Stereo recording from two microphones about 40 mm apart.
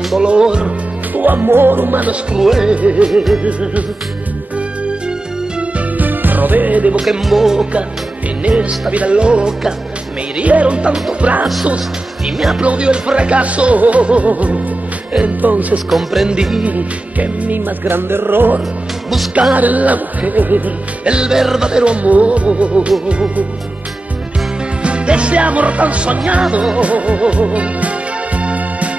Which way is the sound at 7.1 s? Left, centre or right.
Centre.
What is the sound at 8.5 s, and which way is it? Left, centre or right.
Music, right.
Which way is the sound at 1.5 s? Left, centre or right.
Right.